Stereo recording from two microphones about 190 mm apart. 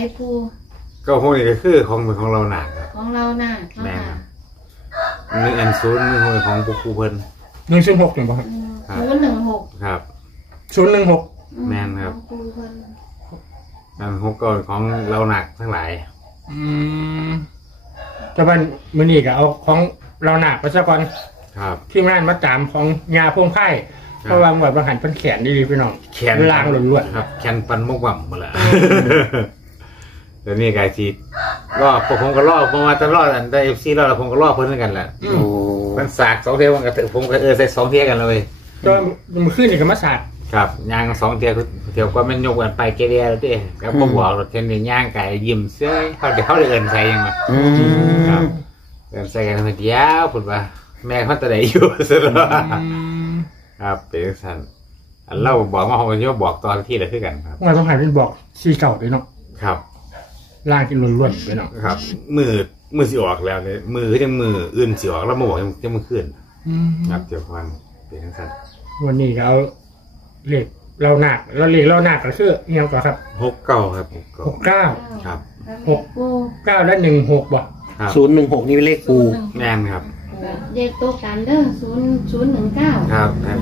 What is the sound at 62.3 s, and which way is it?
Speech, centre (ahead or behind).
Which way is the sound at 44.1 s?
Centre (ahead or behind).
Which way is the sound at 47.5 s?
20° left (ahead or behind).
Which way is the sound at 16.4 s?
65° right (ahead or behind).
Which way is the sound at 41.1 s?
10° left (ahead or behind).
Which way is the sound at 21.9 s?
65° right (ahead or behind).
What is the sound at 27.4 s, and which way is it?
Speech, 5° left (ahead or behind).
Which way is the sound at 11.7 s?
5° left (ahead or behind).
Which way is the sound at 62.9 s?
Centre (ahead or behind).